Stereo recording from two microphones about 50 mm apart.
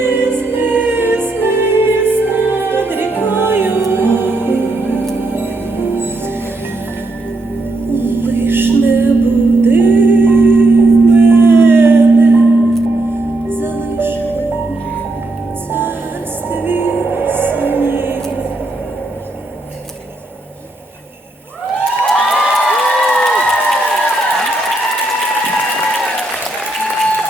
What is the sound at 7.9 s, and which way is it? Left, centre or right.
Music, right.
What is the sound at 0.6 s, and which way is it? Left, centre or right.
Music, right.